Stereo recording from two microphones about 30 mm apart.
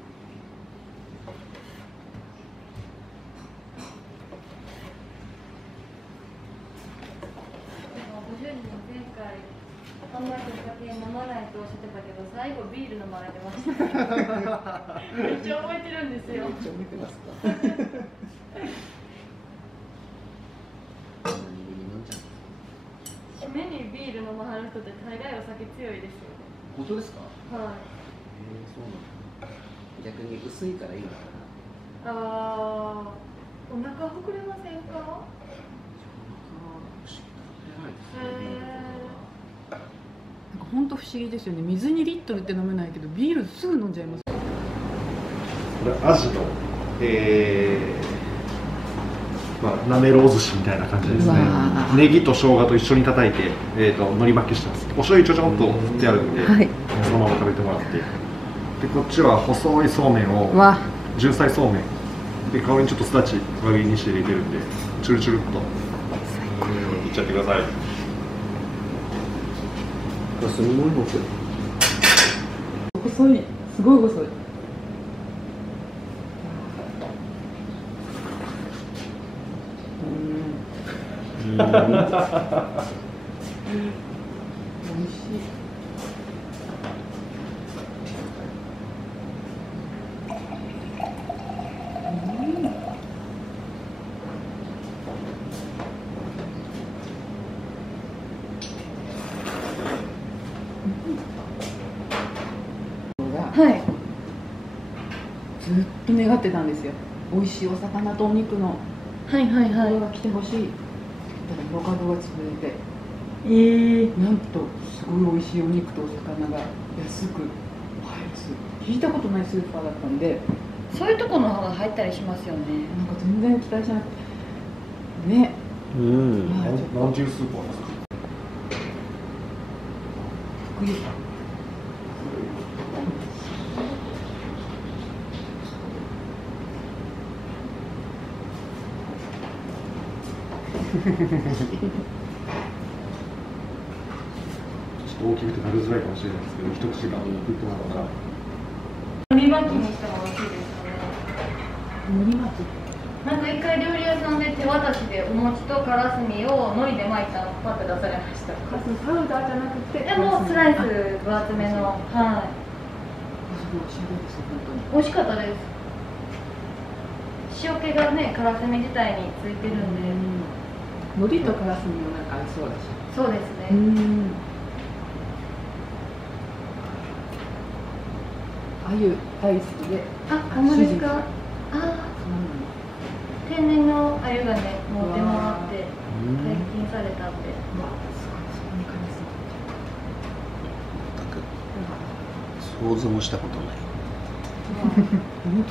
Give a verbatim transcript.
ご主人前回あんまりお酒飲まないとおっしゃってたけど、最後ビール飲まれてました。めっちゃ覚えてるんですよ。めっちゃ覚えてますか。締めにビール飲まはる人って大概お酒強いですよね。本当ですか。はい。えー、そうなんだ。逆に薄いからいいのかな。ああ、お腹膨れませんか。本当不思議ですよね。水にリットルって飲めないけどビールすぐ飲んじゃいます。これアジの、えーまあ、なめろう寿司みたいな感じですね。ネギと生姜と一緒に叩いて、えー、と海苔巻きしてます。お醤油ちょちょっと振ってあるんで、はい、そのまま食べてもらって、でこっちは細いそうめんを純菜そうめんで、香りにちょっとすだち輪切りにして入れてるんで、チュルチュルっといっちゃってください。すごい細い。細い、すごい細い。うん。美味しい。はい、ずっと願ってたんですよ。美味しいお魚とお肉のはいはいはいこれが来てほしい。だからロカドが潰れて、えー、なんとすごい美味しいお肉とお魚が安く入るスーパー、聞いたことないスーパーだったんで、そういうところの方が入ったりしますよね。なんか全然期待しなくてね。うん。何十スーパーですか。福井ちょっと大きくて食べづらいかもしれないですけど、一口が食ってもらったら海苔巻きにしたら美味しいですね。海苔巻きなんか一回料理屋さんで手渡しでお餅とからすみを海苔で巻いたのをパッと出されました。からすみパウダーじゃなくて、でもスライス分厚めの、はい。美味しかったです。塩気がね、からすみ自体についてるんで。海苔とからすみもなんか合いそうだし。そうですね。うん。鮎大好きで。あ、ほんまですか。ああ。天然の鮎がね、持ってもらって解禁されたんで。うわ、すごい、そんな感じする。全く想像もしたことない。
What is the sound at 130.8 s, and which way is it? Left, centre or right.
A man's voice, centre.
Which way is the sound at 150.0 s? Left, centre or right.
Centre.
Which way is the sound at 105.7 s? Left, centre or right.
Left.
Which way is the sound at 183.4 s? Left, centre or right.
Left.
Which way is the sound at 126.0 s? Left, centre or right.
Centre.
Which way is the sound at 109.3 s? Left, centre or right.
Centre.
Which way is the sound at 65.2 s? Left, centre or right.
Centre.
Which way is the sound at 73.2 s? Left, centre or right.
Centre.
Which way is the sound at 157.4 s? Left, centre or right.
Centre.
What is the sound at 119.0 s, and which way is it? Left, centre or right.
Speech, centre.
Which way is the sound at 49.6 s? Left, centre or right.
Centre.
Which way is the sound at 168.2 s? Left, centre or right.
Centre.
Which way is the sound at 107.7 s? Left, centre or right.
Left.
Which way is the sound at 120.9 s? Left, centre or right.
Centre.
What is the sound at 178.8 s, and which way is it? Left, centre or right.
A woman's voice, centre.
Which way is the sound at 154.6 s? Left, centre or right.
Centre.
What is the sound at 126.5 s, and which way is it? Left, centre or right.
Speech, centre.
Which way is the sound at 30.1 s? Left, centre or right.
Centre.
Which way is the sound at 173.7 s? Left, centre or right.
Centre.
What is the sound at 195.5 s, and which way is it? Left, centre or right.
Speech, centre.